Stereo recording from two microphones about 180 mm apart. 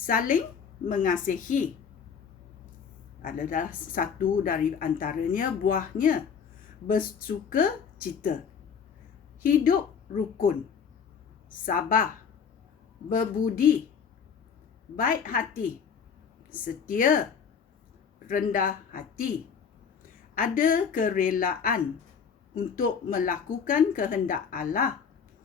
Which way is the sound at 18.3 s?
45° left (ahead or behind).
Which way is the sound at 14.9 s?
50° left (ahead or behind).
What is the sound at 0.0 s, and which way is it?
A woman's voice, 50° left (ahead or behind).